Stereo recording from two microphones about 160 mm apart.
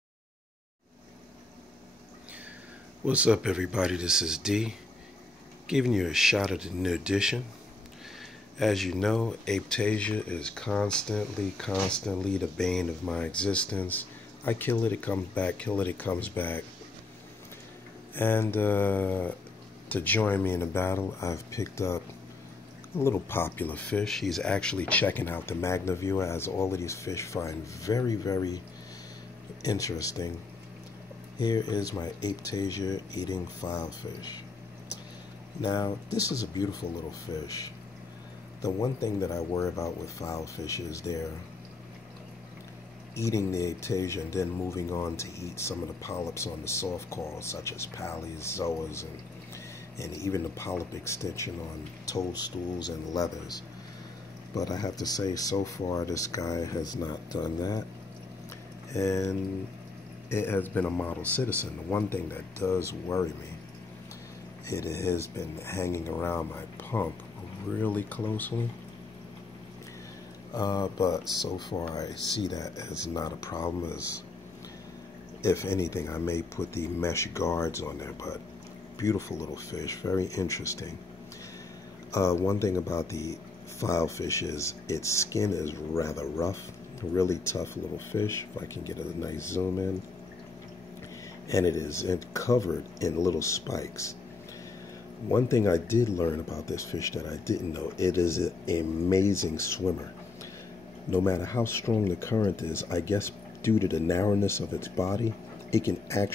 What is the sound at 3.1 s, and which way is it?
Speech, 5° right (ahead or behind).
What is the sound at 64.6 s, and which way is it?
Speech, 20° left (ahead or behind).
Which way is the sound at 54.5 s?
25° left (ahead or behind).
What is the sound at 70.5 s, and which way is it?
Speech, 25° left (ahead or behind).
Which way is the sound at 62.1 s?
15° left (ahead or behind).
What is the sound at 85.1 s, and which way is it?
Speech, 20° left (ahead or behind).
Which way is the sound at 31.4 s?
25° left (ahead or behind).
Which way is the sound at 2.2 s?
10° right (ahead or behind).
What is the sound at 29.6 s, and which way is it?
Speech, 20° left (ahead or behind).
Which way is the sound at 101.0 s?
15° left (ahead or behind).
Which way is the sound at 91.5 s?
20° left (ahead or behind).